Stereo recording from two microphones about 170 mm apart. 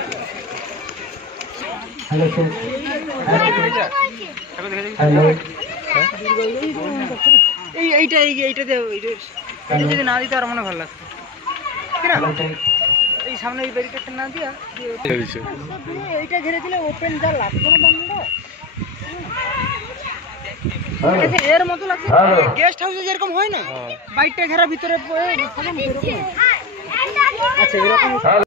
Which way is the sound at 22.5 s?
50° right (ahead or behind).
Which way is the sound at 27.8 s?
20° right (ahead or behind).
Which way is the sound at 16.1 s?
45° left (ahead or behind).